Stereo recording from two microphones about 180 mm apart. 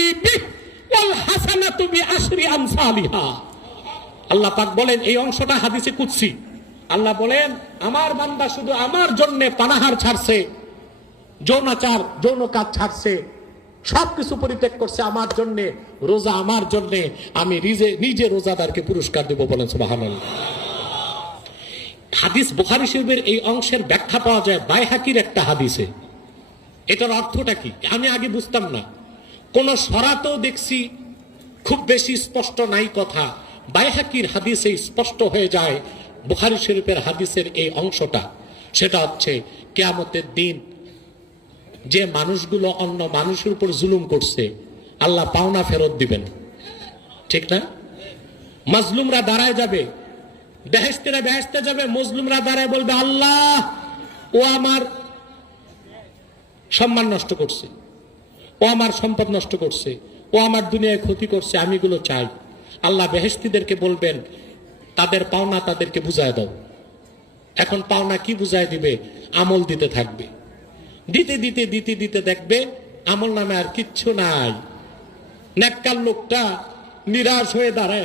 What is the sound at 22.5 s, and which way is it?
A man's voice, 70° left (ahead or behind).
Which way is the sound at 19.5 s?
70° left (ahead or behind).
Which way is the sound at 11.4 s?
35° left (ahead or behind).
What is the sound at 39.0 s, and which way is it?
Speech, 70° left (ahead or behind).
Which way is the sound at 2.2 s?
70° left (ahead or behind).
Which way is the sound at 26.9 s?
70° left (ahead or behind).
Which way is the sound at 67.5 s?
70° left (ahead or behind).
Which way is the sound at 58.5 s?
70° left (ahead or behind).